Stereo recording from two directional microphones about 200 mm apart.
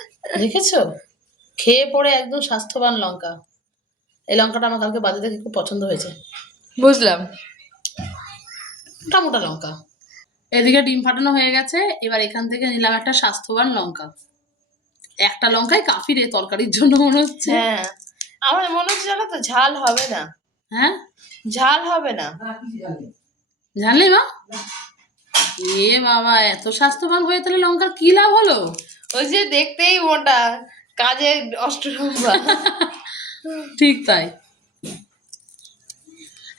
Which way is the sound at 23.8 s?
55° left (ahead or behind).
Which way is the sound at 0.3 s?
45° left (ahead or behind).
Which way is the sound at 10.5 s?
55° left (ahead or behind).